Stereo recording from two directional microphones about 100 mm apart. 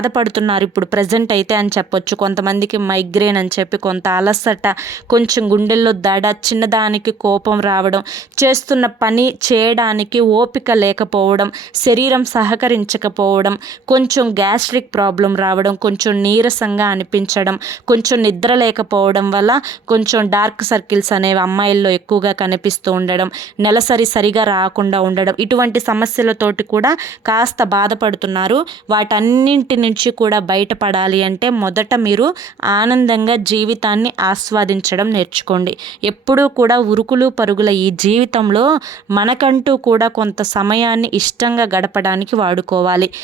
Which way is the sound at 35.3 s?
55° right (ahead or behind).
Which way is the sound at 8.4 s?
30° right (ahead or behind).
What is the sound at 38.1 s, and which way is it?
Speech, 85° right.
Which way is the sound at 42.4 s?
45° right (ahead or behind).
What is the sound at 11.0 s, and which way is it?
Speech, 55° right (ahead or behind).